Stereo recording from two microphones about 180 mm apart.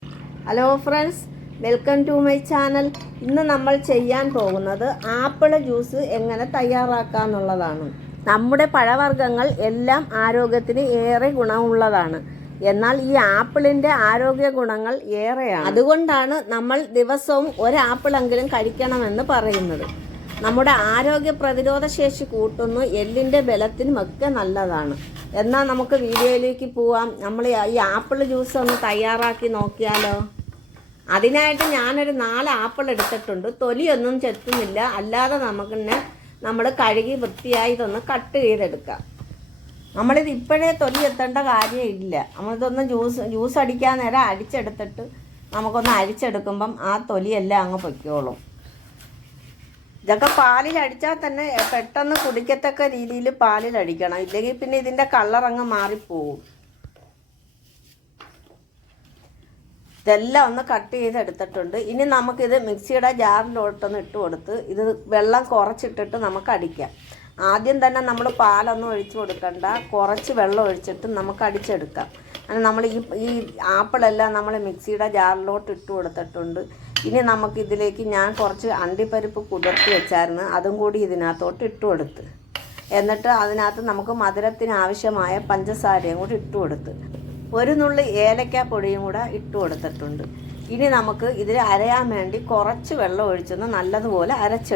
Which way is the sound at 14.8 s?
10° left (ahead or behind).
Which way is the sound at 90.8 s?
25° left (ahead or behind).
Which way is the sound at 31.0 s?
10° left (ahead or behind).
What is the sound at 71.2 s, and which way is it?
A woman's voice, 35° left (ahead or behind).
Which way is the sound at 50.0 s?
20° left (ahead or behind).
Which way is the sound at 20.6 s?
30° left (ahead or behind).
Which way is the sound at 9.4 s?
15° left (ahead or behind).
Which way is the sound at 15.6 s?
25° left (ahead or behind).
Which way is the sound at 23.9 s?
20° left (ahead or behind).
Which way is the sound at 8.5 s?
15° right (ahead or behind).